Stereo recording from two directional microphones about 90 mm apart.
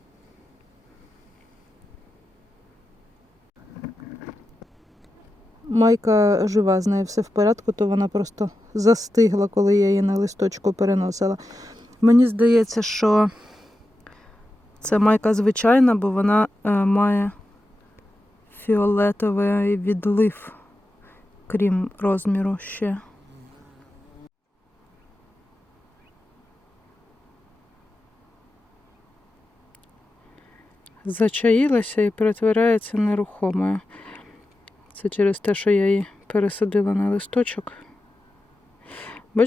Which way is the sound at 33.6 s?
10° left (ahead or behind).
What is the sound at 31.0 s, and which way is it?
Speech, 20° left (ahead or behind).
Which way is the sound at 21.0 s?
25° left (ahead or behind).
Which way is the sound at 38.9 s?
20° left (ahead or behind).